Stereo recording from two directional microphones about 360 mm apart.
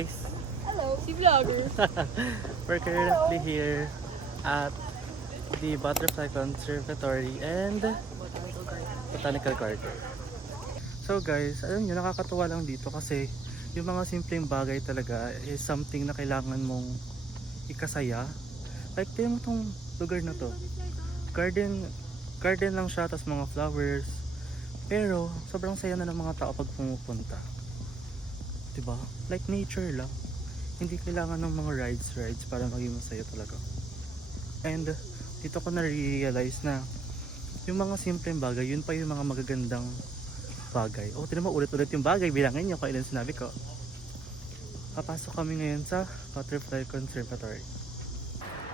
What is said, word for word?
Hello, si vlogger. We're currently Hello. here at the Butterfly Conservatory and Botanical Garden. So guys, alam nyo, nakakatuwa lang dito kasi yung mga simpleng bagay talaga is something na kailangan mong ikasaya. Like, tingnan mo tong lugar na to. Garden, garden lang siya, tas mga flowers. Pero, sobrang saya na ng mga tao pag pumupunta. Diba? Like nature lang. Hindi kailangan ng mga rides rides para maging masaya talaga. And dito ko na-realize na yung mga simpleng bagay, yun pa yung mga magagandang bagay. Oh, tinan mo, ulit-ulit yung bagay. Bilangin nyo kung ilan sinabi ko. Papasok kami ngayon sa Butterfly Conservatory.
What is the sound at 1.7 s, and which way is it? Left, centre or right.
Speech, centre.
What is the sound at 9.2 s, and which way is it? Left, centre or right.
Speech, centre.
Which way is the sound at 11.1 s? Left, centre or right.
Centre.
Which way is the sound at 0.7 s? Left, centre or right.
Centre.